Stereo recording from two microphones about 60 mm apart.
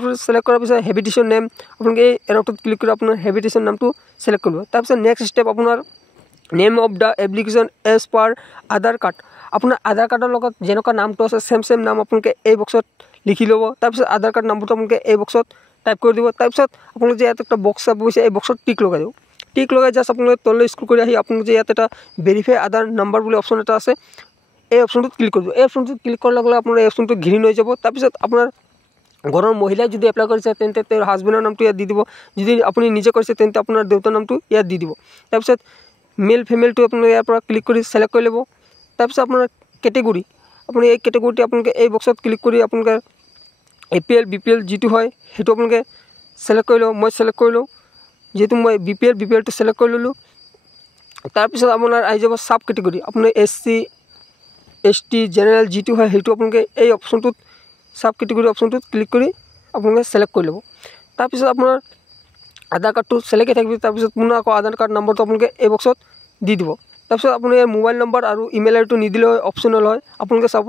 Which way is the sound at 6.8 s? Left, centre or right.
Centre.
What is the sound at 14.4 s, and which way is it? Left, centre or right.
Speech, centre.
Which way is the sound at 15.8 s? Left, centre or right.
Centre.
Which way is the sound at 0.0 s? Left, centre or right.
Centre.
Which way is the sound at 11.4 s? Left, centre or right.
Left.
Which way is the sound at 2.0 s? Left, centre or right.
Left.